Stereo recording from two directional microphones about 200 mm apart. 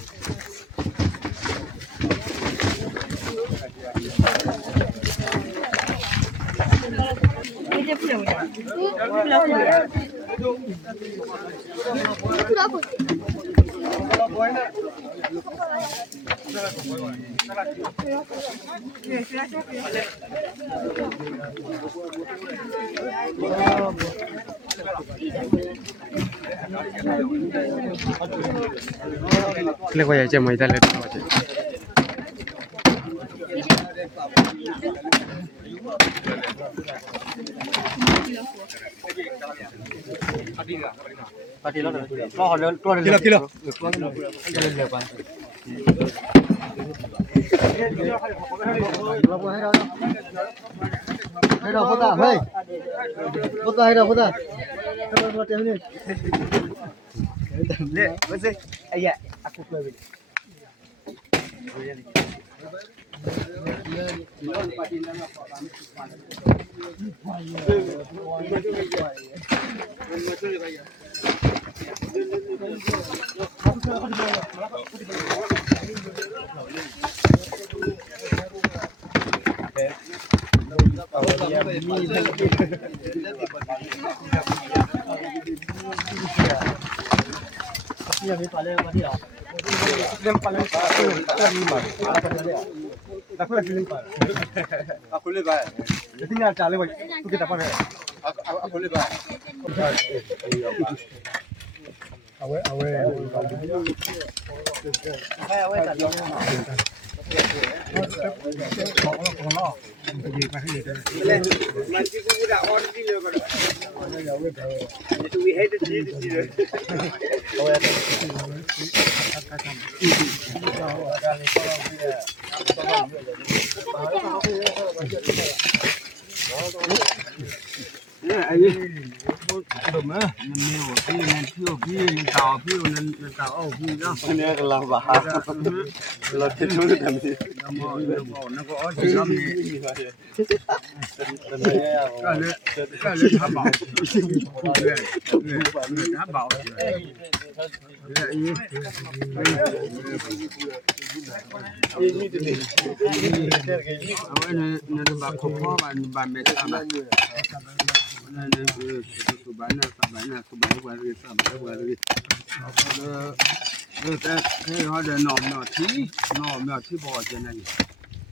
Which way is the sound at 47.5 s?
45° left (ahead or behind).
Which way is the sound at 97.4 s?
10° right (ahead or behind).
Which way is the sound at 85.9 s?
Centre (ahead or behind).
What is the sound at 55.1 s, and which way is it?
Speech, 25° right (ahead or behind).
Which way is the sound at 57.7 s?
10° right (ahead or behind).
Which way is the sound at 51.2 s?
20° right (ahead or behind).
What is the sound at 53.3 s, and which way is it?
Speech, 25° right (ahead or behind).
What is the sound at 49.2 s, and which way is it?
Speech, 20° right (ahead or behind).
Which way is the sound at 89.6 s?
Centre (ahead or behind).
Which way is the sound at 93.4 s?
15° right (ahead or behind).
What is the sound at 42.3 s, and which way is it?
Speech, centre (ahead or behind).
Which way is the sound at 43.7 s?
35° left (ahead or behind).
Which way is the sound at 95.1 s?
15° right (ahead or behind).